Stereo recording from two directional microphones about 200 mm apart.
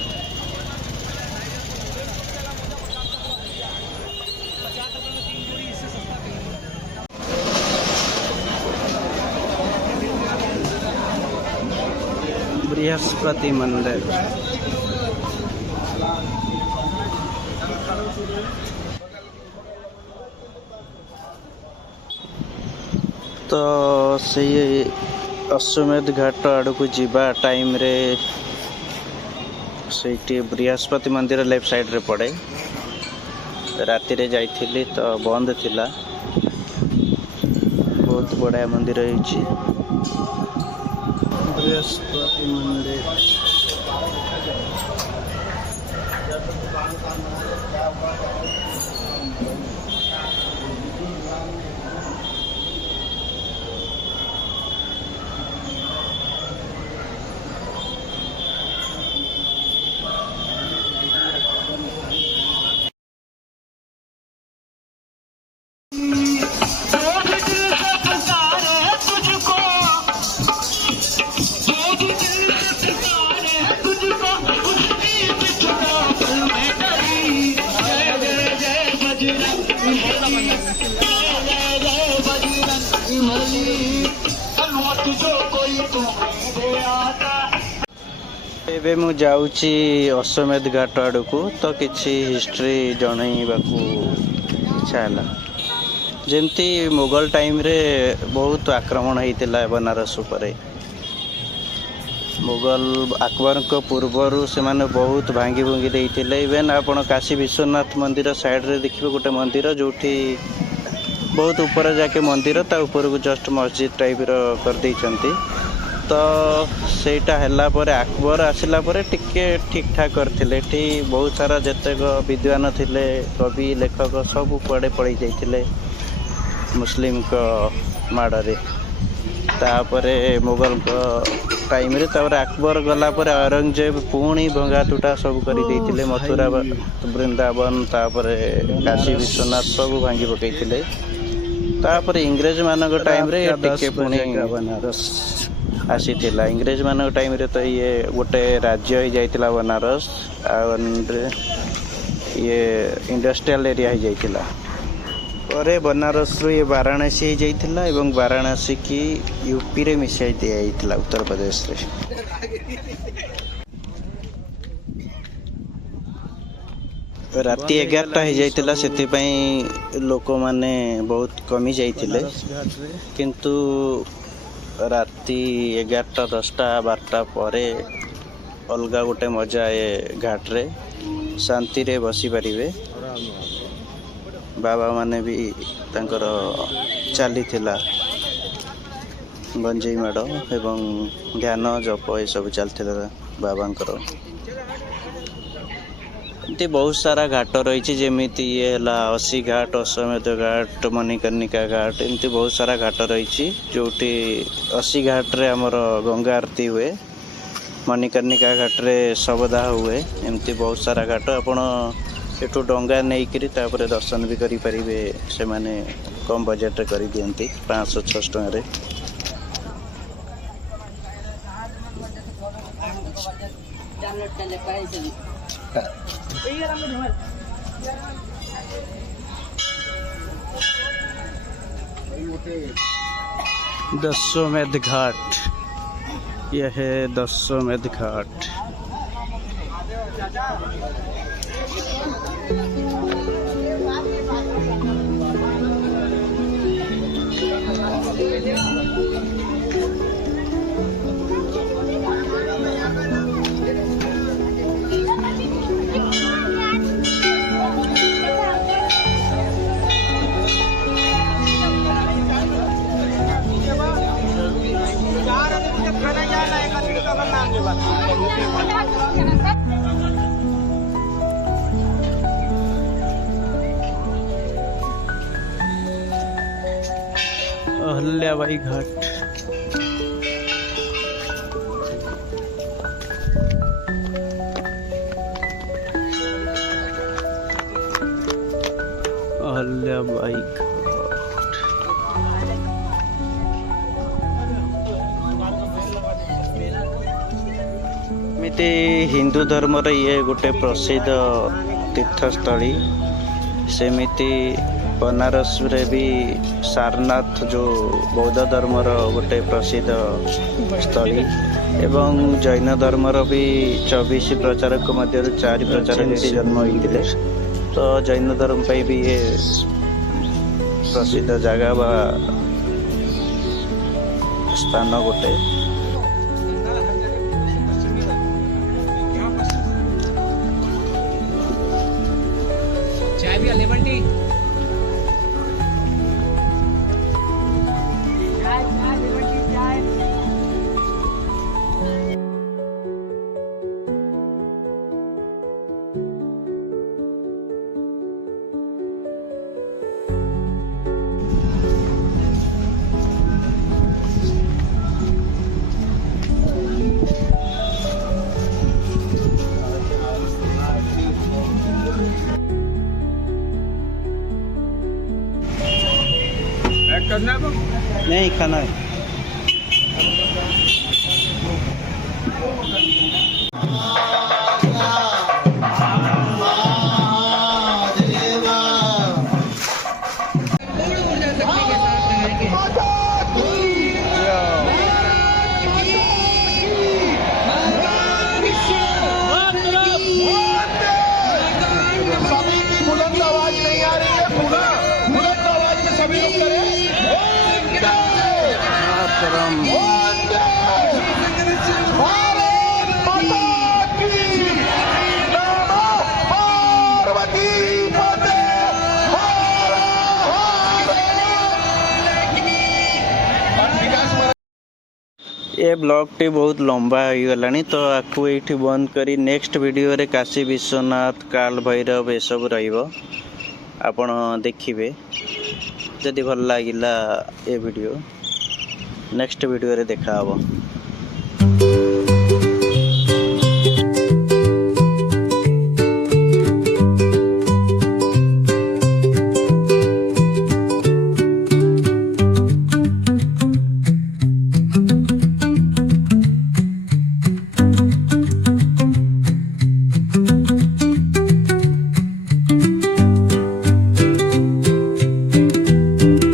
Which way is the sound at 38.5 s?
Centre (ahead or behind).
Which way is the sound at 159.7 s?
5° left (ahead or behind).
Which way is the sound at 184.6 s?
Centre (ahead or behind).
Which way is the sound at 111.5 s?
15° left (ahead or behind).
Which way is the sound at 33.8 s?
Centre (ahead or behind).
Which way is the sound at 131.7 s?
5° right (ahead or behind).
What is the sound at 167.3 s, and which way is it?
A man's voice, 10° left (ahead or behind).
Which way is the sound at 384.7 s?
55° right (ahead or behind).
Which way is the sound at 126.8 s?
Centre (ahead or behind).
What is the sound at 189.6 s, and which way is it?
Speech, 5° right (ahead or behind).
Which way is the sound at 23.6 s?
5° right (ahead or behind).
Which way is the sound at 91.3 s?
Centre (ahead or behind).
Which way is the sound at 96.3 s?
Centre (ahead or behind).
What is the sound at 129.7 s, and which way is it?
Speech, 5° right (ahead or behind).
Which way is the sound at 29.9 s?
Centre (ahead or behind).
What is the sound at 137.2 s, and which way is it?
Speech, 5° right (ahead or behind).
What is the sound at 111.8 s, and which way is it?
Speech, centre (ahead or behind).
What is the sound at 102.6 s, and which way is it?
Speech, centre (ahead or behind).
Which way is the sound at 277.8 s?
5° left (ahead or behind).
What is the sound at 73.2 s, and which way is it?
Music, 25° right (ahead or behind).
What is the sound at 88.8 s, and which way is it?
Speech, centre (ahead or behind).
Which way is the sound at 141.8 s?
5° right (ahead or behind).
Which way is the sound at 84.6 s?
15° right (ahead or behind).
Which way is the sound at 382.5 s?
15° right (ahead or behind).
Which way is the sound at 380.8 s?
55° right (ahead or behind).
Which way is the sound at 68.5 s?
10° right (ahead or behind).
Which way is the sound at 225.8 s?
30° left (ahead or behind).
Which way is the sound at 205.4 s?
5° right (ahead or behind).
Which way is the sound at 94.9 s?
Centre (ahead or behind).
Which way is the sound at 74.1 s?
10° left (ahead or behind).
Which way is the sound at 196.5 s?
Centre (ahead or behind).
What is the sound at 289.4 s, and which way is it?
Music, 5° right (ahead or behind).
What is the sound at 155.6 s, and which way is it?
Speech, 5° left (ahead or behind).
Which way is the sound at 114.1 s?
5° right (ahead or behind).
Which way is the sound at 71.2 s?
30° right (ahead or behind).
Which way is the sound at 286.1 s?
55° left (ahead or behind).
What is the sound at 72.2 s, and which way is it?
Music, 55° right (ahead or behind).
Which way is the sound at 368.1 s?
15° left (ahead or behind).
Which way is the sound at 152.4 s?
10° right (ahead or behind).